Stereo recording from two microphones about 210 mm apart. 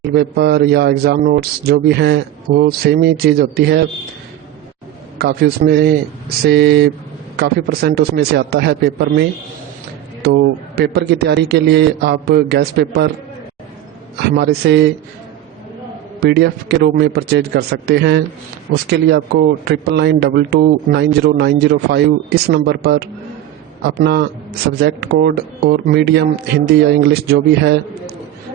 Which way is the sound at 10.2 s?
50° right (ahead or behind).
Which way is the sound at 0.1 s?
50° right (ahead or behind).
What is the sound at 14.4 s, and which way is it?
A man's voice, 50° right (ahead or behind).